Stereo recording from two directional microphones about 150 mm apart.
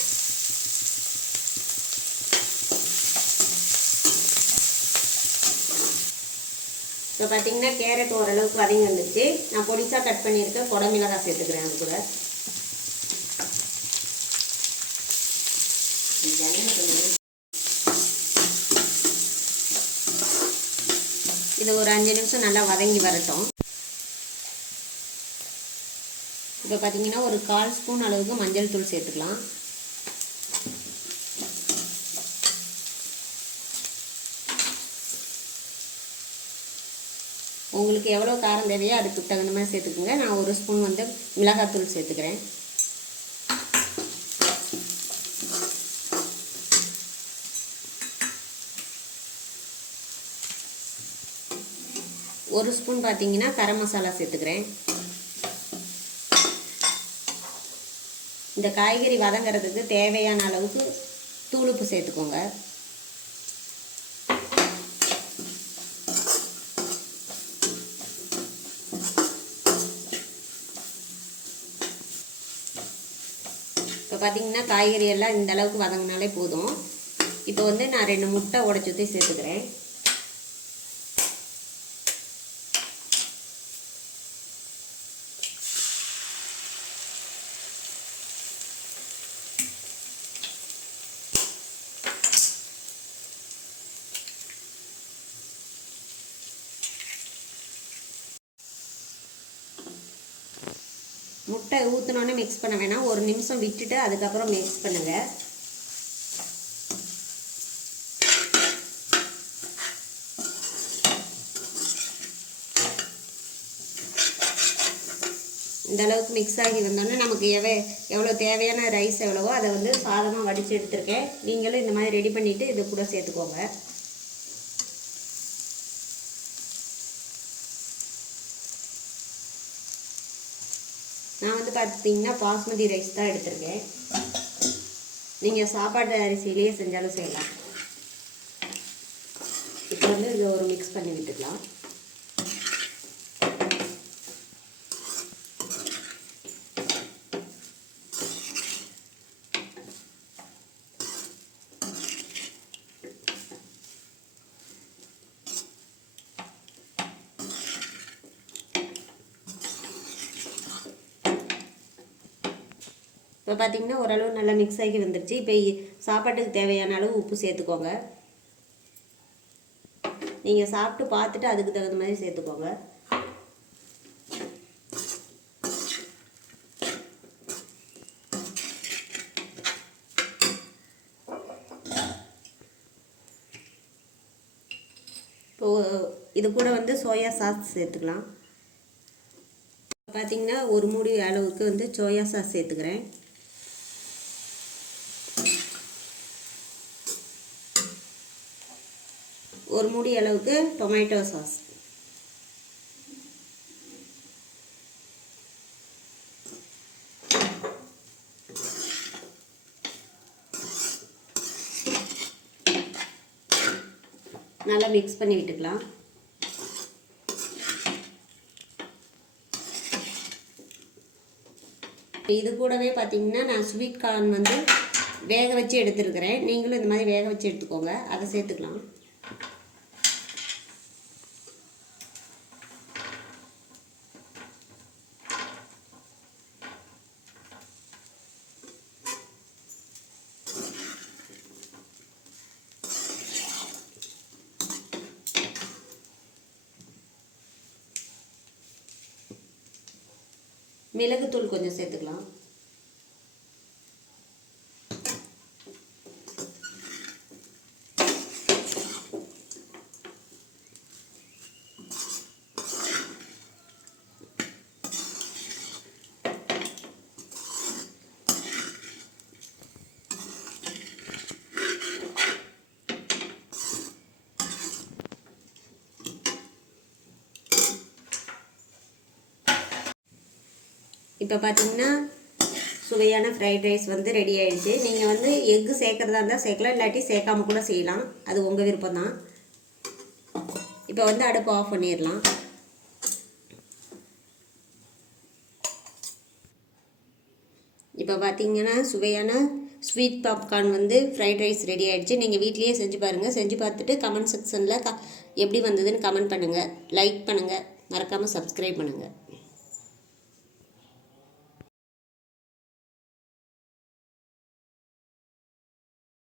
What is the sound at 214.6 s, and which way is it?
A woman's voice, 90° right.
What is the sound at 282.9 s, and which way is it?
A woman's voice, 90° right.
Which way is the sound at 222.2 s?
90° right.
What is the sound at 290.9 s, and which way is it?
A woman's voice, 90° right.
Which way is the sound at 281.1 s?
80° right.